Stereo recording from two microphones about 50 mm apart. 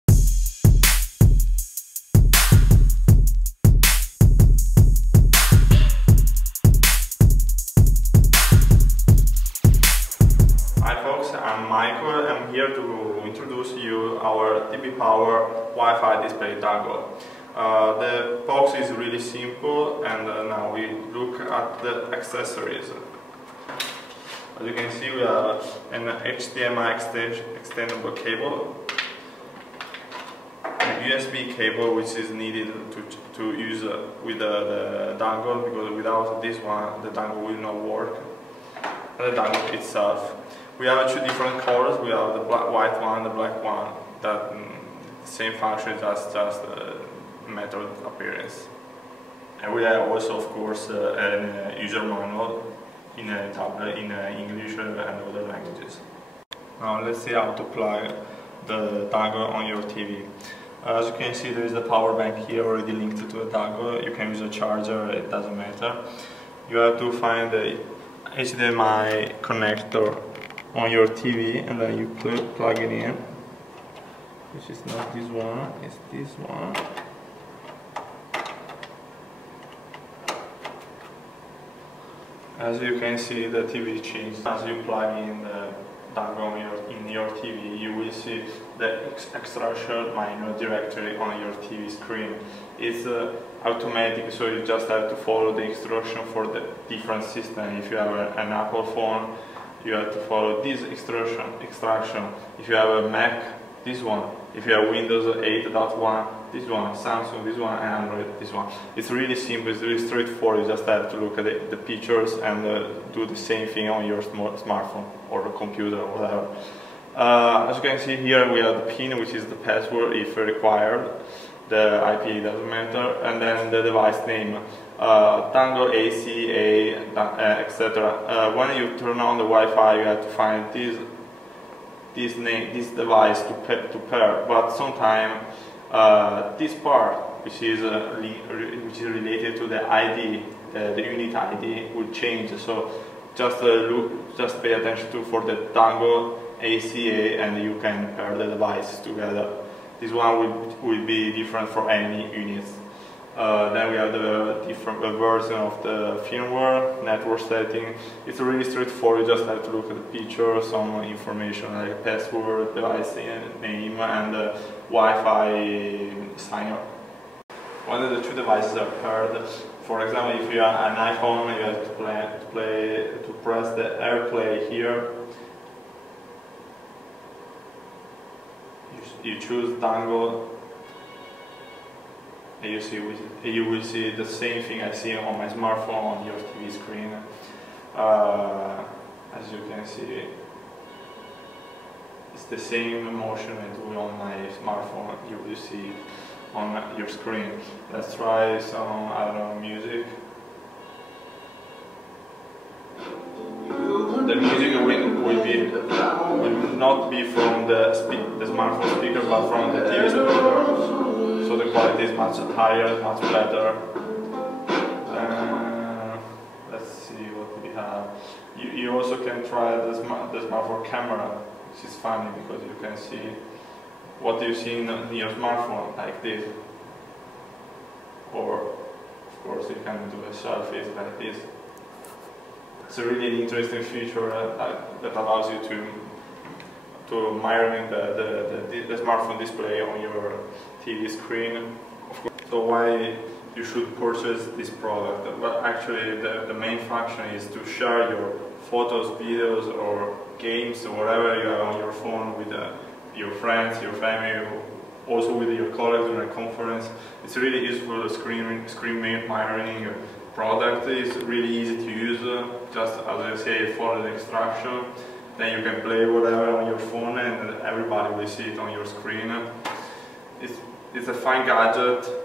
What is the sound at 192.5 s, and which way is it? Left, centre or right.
A man's voice, centre.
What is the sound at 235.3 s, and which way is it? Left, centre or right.
A man's voice, centre.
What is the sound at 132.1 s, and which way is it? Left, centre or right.
Mantra, centre.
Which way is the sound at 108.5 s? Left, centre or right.
Left.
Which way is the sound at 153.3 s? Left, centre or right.
Centre.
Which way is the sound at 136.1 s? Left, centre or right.
Centre.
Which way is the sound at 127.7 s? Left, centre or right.
Centre.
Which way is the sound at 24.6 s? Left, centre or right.
Centre.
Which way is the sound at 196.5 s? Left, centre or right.
Centre.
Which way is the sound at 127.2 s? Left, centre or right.
Centre.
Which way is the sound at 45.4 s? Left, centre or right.
Centre.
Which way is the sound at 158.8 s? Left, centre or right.
Centre.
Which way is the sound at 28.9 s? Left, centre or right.
Centre.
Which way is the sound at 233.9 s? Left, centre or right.
Centre.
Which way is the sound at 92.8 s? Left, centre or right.
Centre.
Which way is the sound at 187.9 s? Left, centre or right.
Centre.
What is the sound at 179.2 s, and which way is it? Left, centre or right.
A man's voice, centre.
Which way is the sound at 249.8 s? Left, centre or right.
Centre.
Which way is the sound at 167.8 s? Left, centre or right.
Centre.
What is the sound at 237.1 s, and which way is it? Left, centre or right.
A man's voice, centre.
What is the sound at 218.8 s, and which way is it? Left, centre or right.
A man's voice, centre.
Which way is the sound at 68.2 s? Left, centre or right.
Centre.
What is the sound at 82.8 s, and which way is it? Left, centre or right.
A man's voice, centre.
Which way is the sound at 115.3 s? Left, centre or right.
Centre.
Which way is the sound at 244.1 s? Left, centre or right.
Centre.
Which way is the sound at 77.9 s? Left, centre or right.
Centre.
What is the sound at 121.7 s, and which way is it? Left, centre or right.
Mantra, centre.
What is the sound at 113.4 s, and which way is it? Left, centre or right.
Speech, left.